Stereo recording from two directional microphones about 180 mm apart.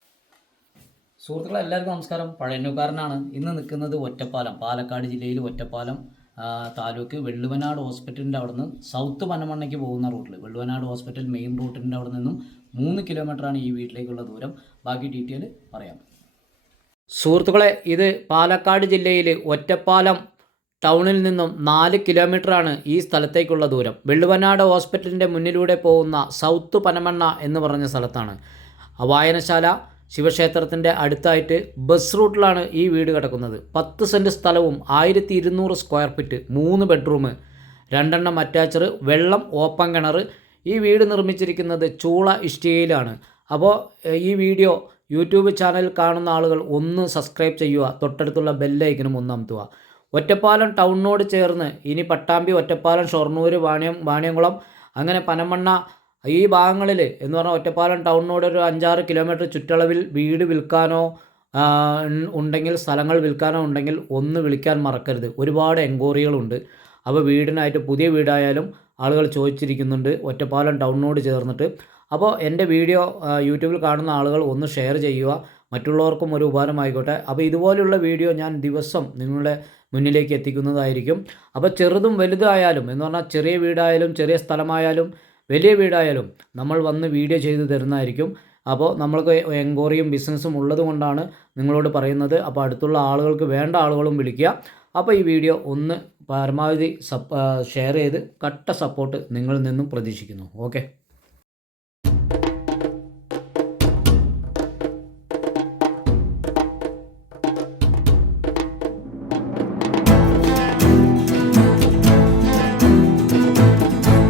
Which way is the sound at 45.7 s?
15° right (ahead or behind).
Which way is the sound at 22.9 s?
15° right (ahead or behind).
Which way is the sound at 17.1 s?
15° right (ahead or behind).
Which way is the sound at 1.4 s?
5° left (ahead or behind).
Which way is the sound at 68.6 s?
15° right (ahead or behind).